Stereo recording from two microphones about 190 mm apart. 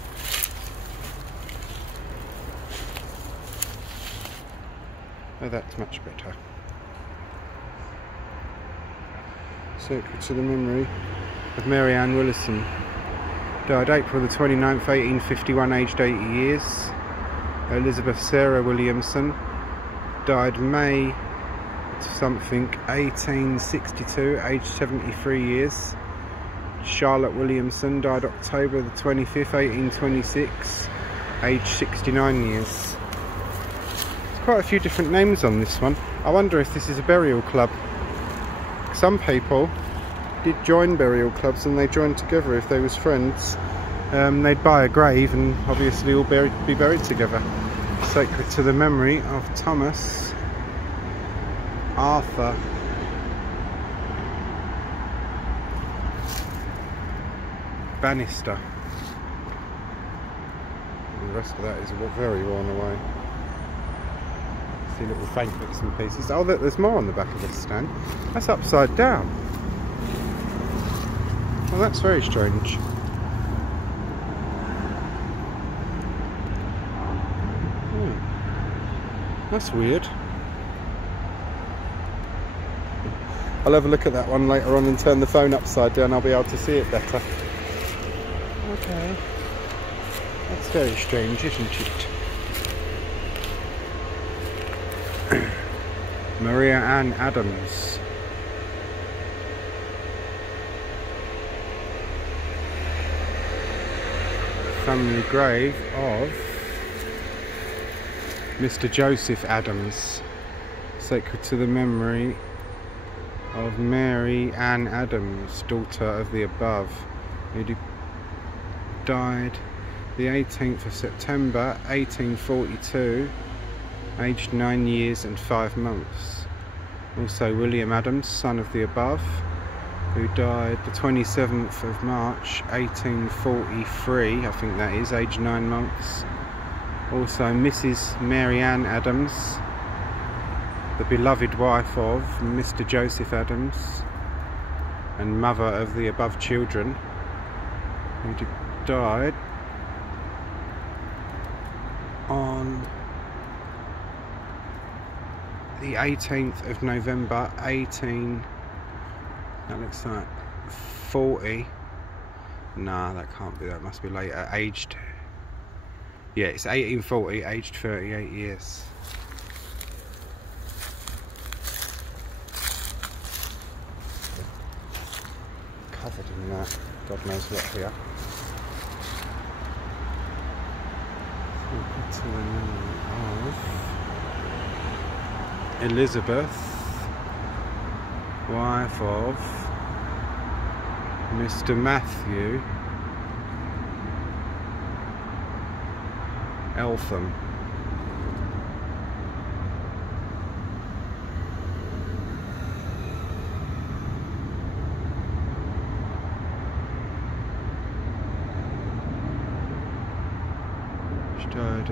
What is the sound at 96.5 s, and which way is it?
Speech, 10° right (ahead or behind).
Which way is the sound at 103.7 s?
60° left (ahead or behind).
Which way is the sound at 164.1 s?
Centre (ahead or behind).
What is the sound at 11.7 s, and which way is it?
Speech, 10° right (ahead or behind).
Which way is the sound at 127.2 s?
5° right (ahead or behind).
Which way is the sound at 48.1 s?
15° right (ahead or behind).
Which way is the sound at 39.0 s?
5° right (ahead or behind).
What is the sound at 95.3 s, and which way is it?
Speech, 5° right (ahead or behind).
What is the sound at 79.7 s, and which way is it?
Speech, 35° right (ahead or behind).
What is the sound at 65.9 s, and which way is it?
Speech, 10° right (ahead or behind).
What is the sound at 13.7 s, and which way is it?
Speech, 10° right (ahead or behind).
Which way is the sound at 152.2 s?
20° right (ahead or behind).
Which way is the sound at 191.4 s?
5° right (ahead or behind).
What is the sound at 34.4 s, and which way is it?
Speech, 5° left (ahead or behind).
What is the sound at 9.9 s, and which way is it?
Speech, 10° right (ahead or behind).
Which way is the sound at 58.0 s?
5° right (ahead or behind).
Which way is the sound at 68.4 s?
10° right (ahead or behind).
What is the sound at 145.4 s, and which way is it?
Speech, 5° right (ahead or behind).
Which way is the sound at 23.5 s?
10° right (ahead or behind).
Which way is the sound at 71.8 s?
20° right (ahead or behind).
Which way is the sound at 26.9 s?
10° right (ahead or behind).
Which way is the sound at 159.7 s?
5° left (ahead or behind).